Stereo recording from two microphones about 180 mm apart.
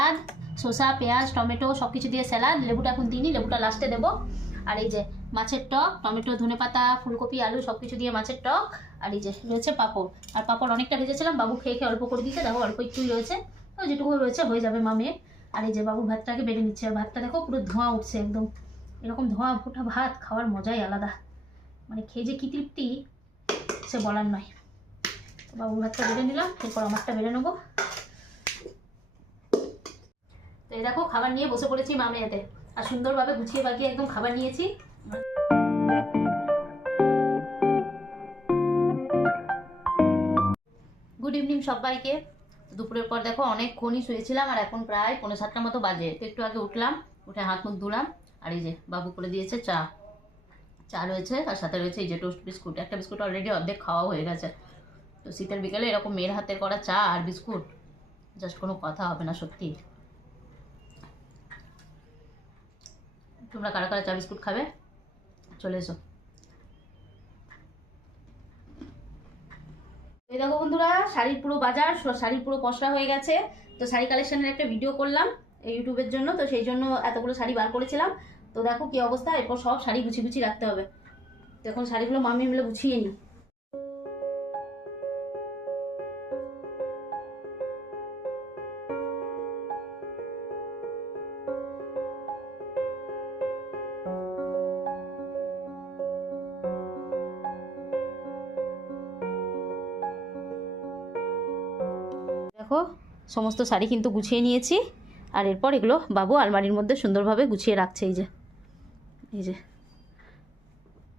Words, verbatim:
শসা পেঁয়াজ টমেটো সব কিছু দিয়ে স্যালাড, লেবুটা এখন দিইনি, লেবুটা লাস্টে দেবো। আর এই যে মাছের টক, টমেটো ধনেপাতা ফুলকপি আলু সব কিছু দিয়ে মাছের টক। আর এই যে রয়েছে পাঁপড়, আর পাঁপড় অনেকটা ভেজেছিলাম, বাবু খেয়ে খেয়ে অল্প করে দিতে, দেখো অল্প একটুই রয়েছে, তো যেটুকু রয়েছে হয়ে যাবে মা মেয়ে। আর এই যে বাবু ভাতটাকে বেড়ে নিচ্ছে, ভাতটা দেখো পুরো ধোঁয়া উঠছে একদম, এরকম ধোঁয়া ফোটা ভাত খাওয়ার মজাই আলাদা, মানে খেয়ে যে কী তৃপ্তি সে বলার নয়। তো বাবু ভাতটা বেড়ে নিলাম, এরপর আমারটা বেড়ে নেবো। তো এই দেখো খাবার নিয়ে বসে পড়েছি মা মেয়েতে, আর সুন্দরভাবে গুছিয়ে বাগিয়ে একদম খাবার নিয়েছি। গুড ইভিনিং সবাইকে। দুপুরের পর দেখো অনেকক্ষণই শুয়েছিলাম, আর এখন প্রায় পৌনে সাতটার মতো বাজে। তো একটু আগে উঠলাম, উঠে হাত মুখ ধুলাম, আর এই যে বাবু করে দিয়েছে চা, চা রয়েছে আর সাথে রয়েছে এই যে টোস্ট বিস্কুট। একটা বিস্কুট অলরেডি অর্ধেক খাওয়া হয়ে গেছে। তো শীতের বিকেলে এরকম মেয়ের হাতের করা চা আর বিস্কুট জাস্ট কোনো কথা হবে না সত্যি। তোমরা কারা কারা চা বিস্কুট খাবে চলে এসো। এই দেখো বন্ধুরা শাড়ির পুরো বাজার, শাড়ির পুরো পসরা হয়ে গেছে। তো শাড়ি কালেকশনের একটা ভিডিও করলাম এই ইউটিউবের জন্য, তো সেই জন্য এতগুলো শাড়ি বার করেছিলাম। তো দেখো কি অবস্থা, এরপর সব শাড়ি গুছিয়ে গুছিয়ে রাখতে হবে। তো এখন শাড়িগুলো মামি মিলে গুছিয়ে নিই। সমস্ত শাড়ি কিন্তু গুছিয়ে নিয়েছি, আর এরপর এগুলো বাবু আলমারির মধ্যে সুন্দরভাবে গুছিয়ে রাখছে। এই যে এই যে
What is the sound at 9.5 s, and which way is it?
Speech, 30° right (ahead or behind).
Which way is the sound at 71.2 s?
5° left (ahead or behind).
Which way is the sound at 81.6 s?
25° left (ahead or behind).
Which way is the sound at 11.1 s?
20° right (ahead or behind).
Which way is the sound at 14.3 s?
Centre (ahead or behind).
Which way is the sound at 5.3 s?
30° right (ahead or behind).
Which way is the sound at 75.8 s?
10° left (ahead or behind).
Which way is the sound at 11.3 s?
Centre (ahead or behind).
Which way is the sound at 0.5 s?
15° right (ahead or behind).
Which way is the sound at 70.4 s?
30° left (ahead or behind).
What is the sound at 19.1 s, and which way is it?
Speech, centre (ahead or behind).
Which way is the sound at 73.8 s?
50° left (ahead or behind).